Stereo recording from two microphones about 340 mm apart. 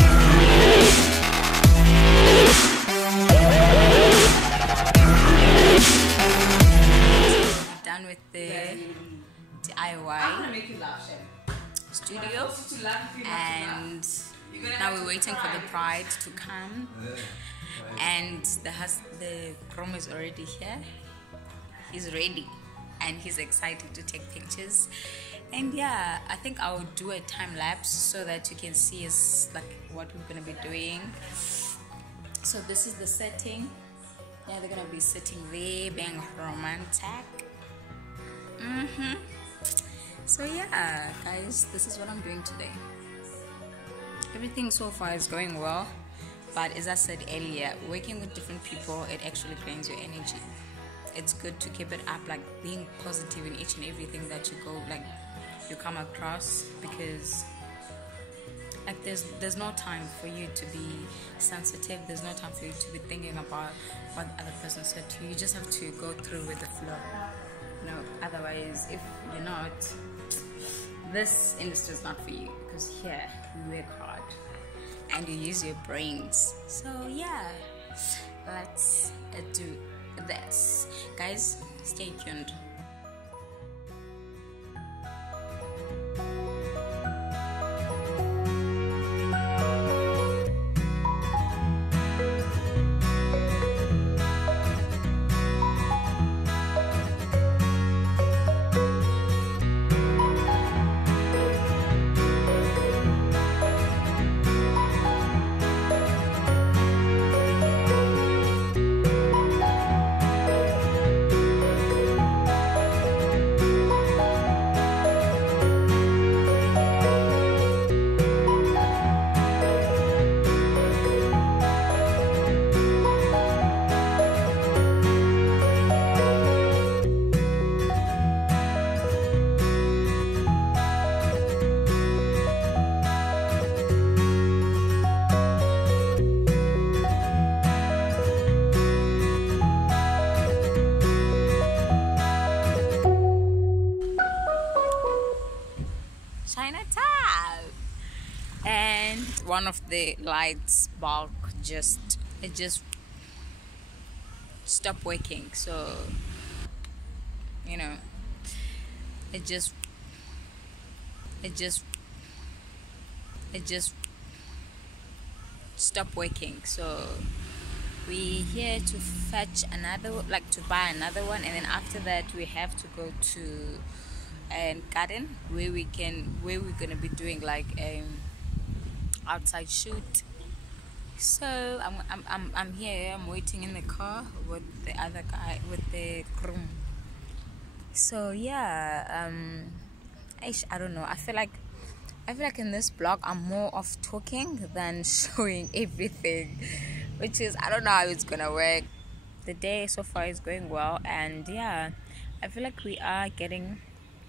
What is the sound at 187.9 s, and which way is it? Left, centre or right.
A woman's voice, centre.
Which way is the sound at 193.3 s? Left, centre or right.
Centre.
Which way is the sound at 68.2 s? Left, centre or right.
Centre.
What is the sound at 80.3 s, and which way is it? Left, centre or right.
Speech, centre.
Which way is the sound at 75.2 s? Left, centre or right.
Centre.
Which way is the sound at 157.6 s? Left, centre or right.
Centre.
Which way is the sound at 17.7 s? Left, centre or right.
Centre.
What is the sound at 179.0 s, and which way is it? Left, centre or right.
Speech, centre.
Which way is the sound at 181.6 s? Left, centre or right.
Centre.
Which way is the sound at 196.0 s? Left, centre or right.
Left.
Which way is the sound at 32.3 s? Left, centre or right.
Centre.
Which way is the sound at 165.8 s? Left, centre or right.
Centre.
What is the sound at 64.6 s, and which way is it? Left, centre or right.
Speech, centre.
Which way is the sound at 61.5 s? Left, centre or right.
Centre.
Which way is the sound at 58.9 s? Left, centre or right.
Centre.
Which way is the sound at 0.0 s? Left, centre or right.
Centre.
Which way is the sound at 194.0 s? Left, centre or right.
Centre.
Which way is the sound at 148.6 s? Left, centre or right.
Centre.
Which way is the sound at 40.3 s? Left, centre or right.
Centre.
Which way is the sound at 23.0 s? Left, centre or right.
Centre.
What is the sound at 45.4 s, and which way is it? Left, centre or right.
Speech, centre.